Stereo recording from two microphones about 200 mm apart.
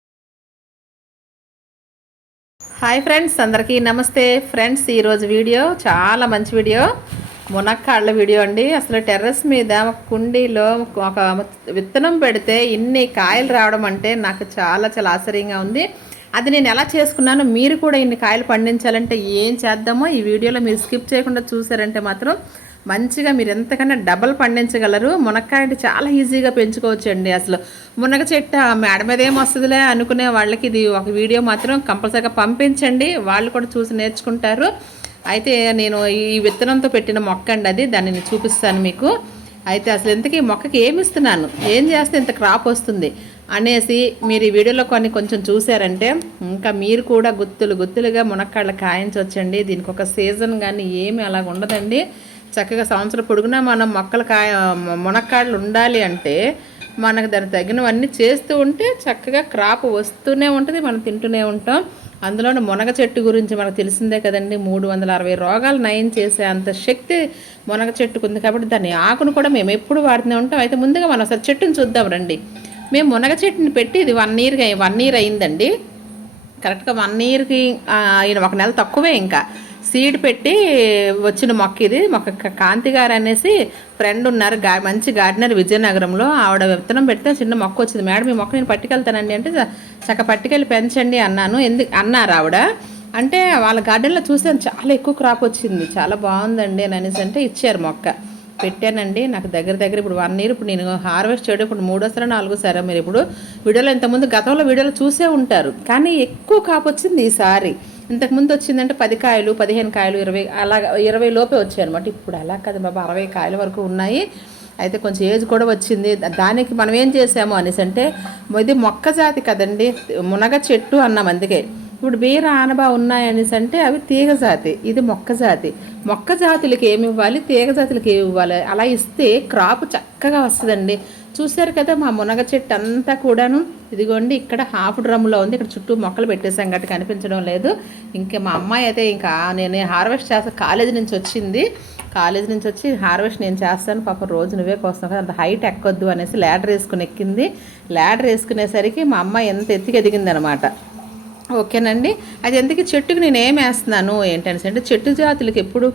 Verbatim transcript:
Hi friends, అందరికీ నమస్తే. Friends, ఈరోజు వీడియో చాలా మంచి వీడియో, మునక్కాళ్ళ వీడియో అండి. అసలు టెర్రస్ మీద కుండీలో ఒక విత్తనం పెడితే ఇన్ని కాయలు రావడం అంటే నాకు చాలా చాలా ఆశ్చర్యంగా ఉంది. అది నేను ఎలా చేసుకున్నాను, మీరు కూడా ఇన్ని కాయలు పండించాలంటే ఏం చేద్దామో ఈ వీడియోలో మీరు స్కిప్ చేయకుండా చూసారంటే మాత్రం మంచిగా మీరు ఎంతకన్నా డబల్ పండించగలరు. మునక్కాయ అంటే చాలా ఈజీగా పెంచుకోవచ్చండి. అసలు మునగ చెట్టు మేడ మీద ఏం వస్తుందిలే అనుకునే వాళ్ళకి ఇది ఒక వీడియో మాత్రం కంపల్సరీగా పంపించండి, వాళ్ళు కూడా చూసి నేర్చుకుంటారు. అయితే నేను ఈ విత్తనంతో పెట్టిన మొక్క అండి, అది దాన్ని నేను చూపిస్తాను మీకు. అయితే అసలు ఇంతకీ మొక్కకి ఏమి ఇస్తున్నాను, ఏం చేస్తే ఇంత క్రాప్ వస్తుంది అనేసి మీరు ఈ వీడియోలో కొన్ని కొంచెం చూసారంటే ఇంకా మీరు కూడా గుత్తులు గుత్తులుగా మునక్కాళ్ళ కాయించవచ్చండి. దీనికి ఒక సీజన్ కానీ ఏమి అలాగ ఉండదండి. చక్కగా సంవత్సరం పొడుగునా మనం మొక్కలు కాయ మునక్కాళ్ళు ఉండాలి అంటే మనకు దానికి తగినవన్నీ చేస్తూ ఉంటే చక్కగా క్రాప్ వస్తూనే ఉంటుంది, మనం తింటూనే ఉంటాం. అందులోని మునగ చెట్టు గురించి మనకు తెలిసిందే కదండి, మూడు వందల అరవై రోగాలు నయం చేసే అంత శక్తి మునగ చెట్టుకు ఉంది. కాబట్టి దాన్ని ఆకును కూడా మేము ఎప్పుడు వాడుతూనే ఉంటాం. అయితే ముందుగా మనం అసలు చెట్టుని చూద్దాం రండి. మేము మునగ చెట్టుని పెట్టి ఇది వన్ ఇయర్గా వన్ ఇయర్ అయిందండి. కరెక్ట్గా వన్ ఇయర్కి ఒక నెల తక్కువే ఇంకా సీడ్ పెట్టి వచ్చిన మొక్క ఇది. మొక్క కాంతి గారు అనేసి ఫ్రెండ్ ఉన్నారు, గా మంచి గార్డెనర్ విజయనగరంలో. ఆవిడ విత్తనం పెడితే చిన్న మొక్క వచ్చింది. మేడం ఈ మొక్క నేను పట్టుకెళ్తానండి అంటే చక్క పట్టుకెళ్ళి పెంచండి అన్నాను. ఎందుకు అన్నారు ఆవిడ అంటే వాళ్ళ గార్డెన్లో చూసాను చాలా ఎక్కువ క్రాప్ వచ్చింది, చాలా బాగుందండి అని అనేసి అంటే ఇచ్చారు మొక్క. పెట్టానండి. నాకు దగ్గర దగ్గర ఇప్పుడు వన్ ఇయర్ ఇప్పుడు నేను హార్వెస్ట్ చేయడం ఇప్పుడు మూడోసారి నాలుగోసారి. మీరు ఇప్పుడు వీడియోలో ఇంతకుముందు గతంలో వీడియోలో చూసే ఉంటారు, కానీ ఎక్కువ కాపు వచ్చింది ఈసారి. ఇంతకుముందు వచ్చిందంటే పది కాయలు పదిహేను కాయలు ఇరవై అలా ఇరవై లోపే వచ్చాయి అనమాట. ఇప్పుడు అలా కదా బాబా, అరవై కాయల వరకు ఉన్నాయి. అయితే కొంచెం ఏజ్ కూడా వచ్చింది. దానికి మనం ఏం చేసాము అనేసి అంటే ఇది మొక్క జాతి కదండి, మునగ చెట్టు అన్నాం. అందుకే ఇప్పుడు బీర ఆనబా ఉన్నాయనేసి అంటే అవి తీగ జాతి, ఇది మొక్క జాతి. మొక్క జాతులకి ఏమి ఇవ్వాలి, తీగ జాతులకి ఏమి ఇవ్వాలి, అలా ఇస్తే క్రాప్ చక్కగా వస్తుందండి. చూశారు కదా మా మునగ చెట్టు అంతా కూడాను. ఇదిగోండి ఇక్కడ హాఫ్ డ్రమ్లో ఉంది, ఇక్కడ చుట్టూ మొక్కలు పెట్టేసాం గట్టి కనిపించడం లేదు. ఇంకా మా అమ్మాయి అయితే ఇంకా నేను హార్వెస్ట్ చేస్తాను, కాలేజీ నుంచి వచ్చింది, కాలేజీ నుంచి వచ్చి హార్వెస్ట్ నేను చేస్తాను, పాప రోజు నువ్వే కోస్తాను కదా, అంత హైట్ ఎక్కొద్దు అనేసి ల్యాడర్ వేసుకుని ఎక్కింది. ల్యాడర్ వేసుకునేసరికి మా అమ్మాయి ఎంత ఎత్తికి ఎదిగింది అనమాట. ఓకేనండి. అది ఎందుకు చెట్టుకు నేను ఏం వేస్తున్నాను ఏంటనేసి అంటే చెట్టు జాతులకి ఎప్పుడు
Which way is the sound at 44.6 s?
Centre (ahead or behind).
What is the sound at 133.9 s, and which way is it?
A woman's voice, 5° right (ahead or behind).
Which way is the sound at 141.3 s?
5° right (ahead or behind).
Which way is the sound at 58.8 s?
30° left (ahead or behind).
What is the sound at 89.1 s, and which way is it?
A woman's voice, 5° right (ahead or behind).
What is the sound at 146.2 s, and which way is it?
A woman's voice, 10° right (ahead or behind).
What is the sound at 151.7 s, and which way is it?
A woman's voice, centre (ahead or behind).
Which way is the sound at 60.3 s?
5° right (ahead or behind).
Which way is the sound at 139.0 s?
40° left (ahead or behind).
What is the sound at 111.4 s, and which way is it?
A woman's voice, 10° right (ahead or behind).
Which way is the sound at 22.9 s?
5° right (ahead or behind).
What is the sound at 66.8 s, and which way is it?
A woman's voice, centre (ahead or behind).